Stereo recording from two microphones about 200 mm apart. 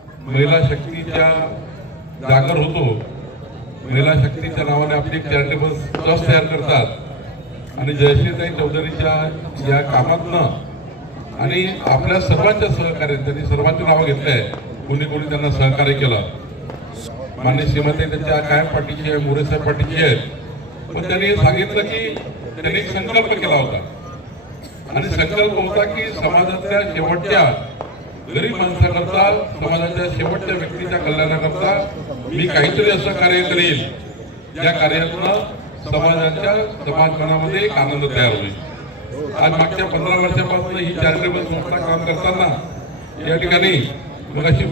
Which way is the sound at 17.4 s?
60° left (ahead or behind).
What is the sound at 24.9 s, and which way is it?
A man's voice, 60° left (ahead or behind).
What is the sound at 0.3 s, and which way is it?
A man's voice, 60° left (ahead or behind).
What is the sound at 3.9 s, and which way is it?
A man's voice, 60° left (ahead or behind).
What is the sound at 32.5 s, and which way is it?
A man's voice, 60° left (ahead or behind).